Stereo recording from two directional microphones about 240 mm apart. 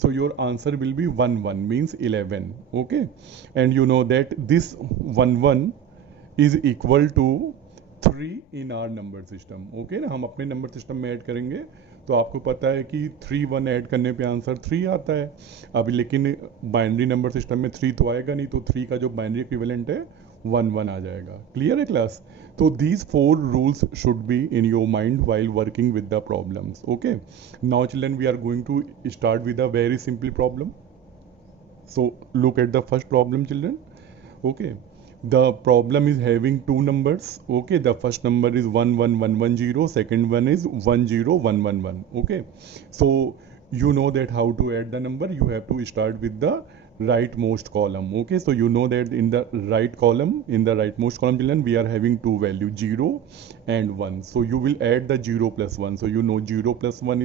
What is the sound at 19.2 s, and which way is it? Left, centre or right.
Speech, right.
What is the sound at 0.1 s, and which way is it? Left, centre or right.
Speech, right.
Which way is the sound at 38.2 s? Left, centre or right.
Right.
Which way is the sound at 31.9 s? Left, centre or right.
Right.